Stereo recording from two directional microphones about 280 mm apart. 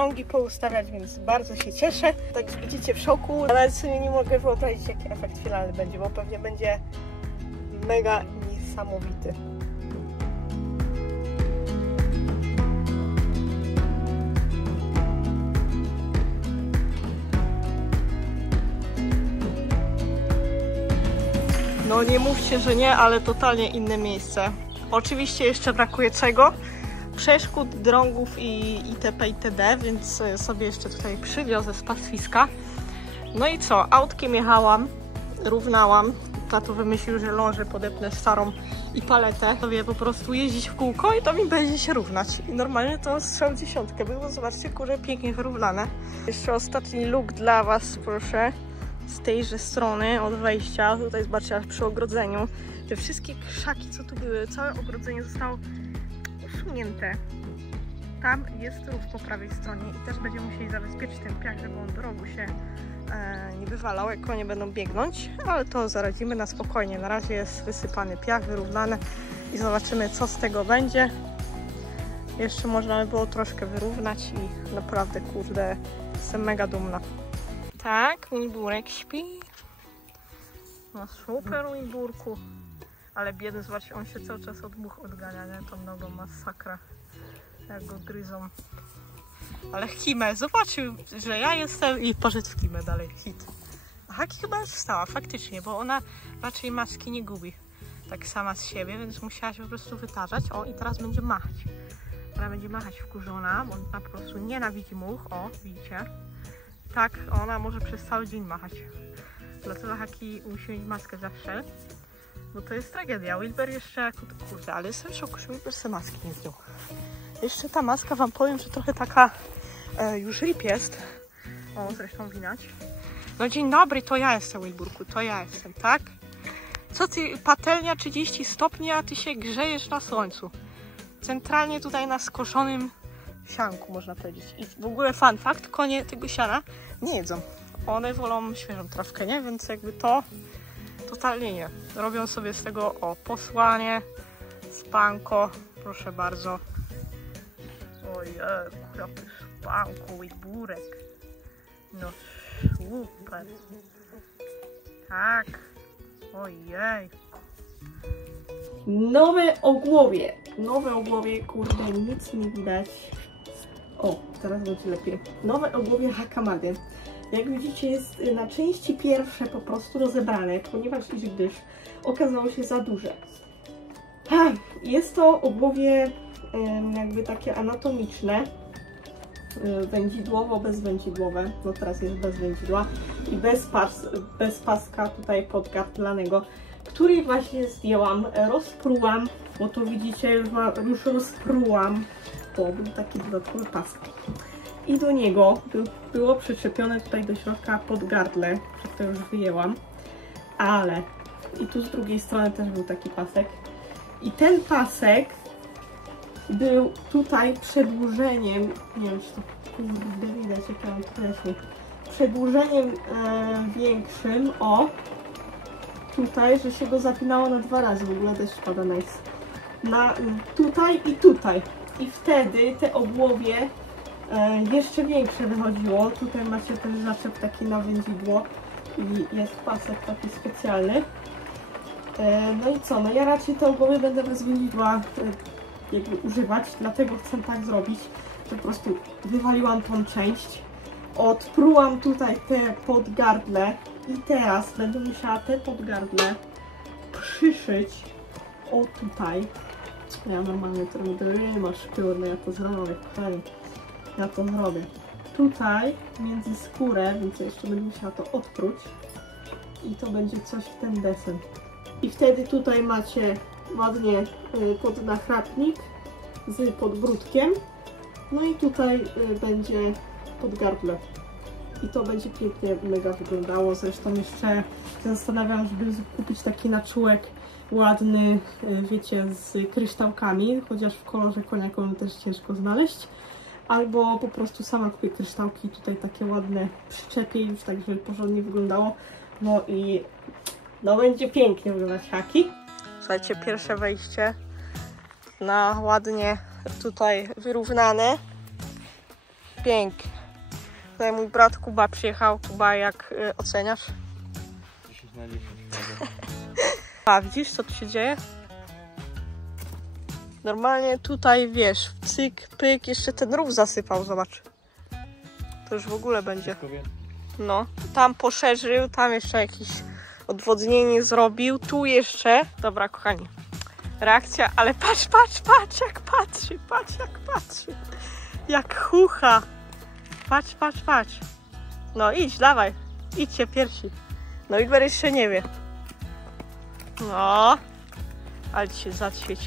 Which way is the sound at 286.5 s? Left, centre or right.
Centre.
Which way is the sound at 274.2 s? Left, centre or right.
Centre.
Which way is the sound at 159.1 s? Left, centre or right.
Centre.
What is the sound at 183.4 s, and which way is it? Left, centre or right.
Speech, centre.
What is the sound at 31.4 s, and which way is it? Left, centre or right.
Speech, centre.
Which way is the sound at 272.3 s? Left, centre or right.
Centre.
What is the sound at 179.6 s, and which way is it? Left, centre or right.
Speech, centre.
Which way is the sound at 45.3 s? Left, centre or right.
Centre.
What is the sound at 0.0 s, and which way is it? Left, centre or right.
Speech, centre.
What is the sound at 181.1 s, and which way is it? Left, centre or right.
Speech, centre.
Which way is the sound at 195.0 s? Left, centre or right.
Centre.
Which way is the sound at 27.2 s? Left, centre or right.
Left.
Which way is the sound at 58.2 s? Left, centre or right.
Centre.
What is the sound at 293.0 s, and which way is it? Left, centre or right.
Speech, centre.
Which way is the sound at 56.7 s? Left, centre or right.
Centre.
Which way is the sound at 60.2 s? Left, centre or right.
Centre.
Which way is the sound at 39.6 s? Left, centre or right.
Centre.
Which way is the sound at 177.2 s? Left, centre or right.
Centre.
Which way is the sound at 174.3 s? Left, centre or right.
Centre.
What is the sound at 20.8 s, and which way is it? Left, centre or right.
Music, centre.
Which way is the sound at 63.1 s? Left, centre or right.
Centre.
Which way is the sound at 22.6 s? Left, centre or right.
Centre.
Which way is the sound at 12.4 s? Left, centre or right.
Centre.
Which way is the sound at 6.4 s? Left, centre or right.
Centre.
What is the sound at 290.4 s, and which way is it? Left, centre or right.
Speech, centre.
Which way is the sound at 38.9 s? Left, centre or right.
Centre.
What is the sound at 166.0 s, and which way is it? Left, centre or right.
Speech, centre.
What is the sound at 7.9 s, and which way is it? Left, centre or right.
Speech, centre.